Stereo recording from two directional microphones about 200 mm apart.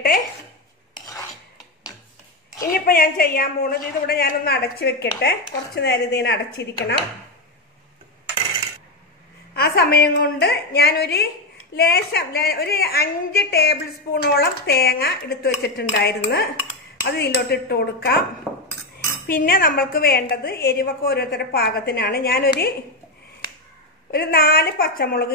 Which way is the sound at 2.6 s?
45° left (ahead or behind).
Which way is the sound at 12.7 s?
50° left (ahead or behind).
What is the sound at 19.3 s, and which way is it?
A woman's voice, 45° left (ahead or behind).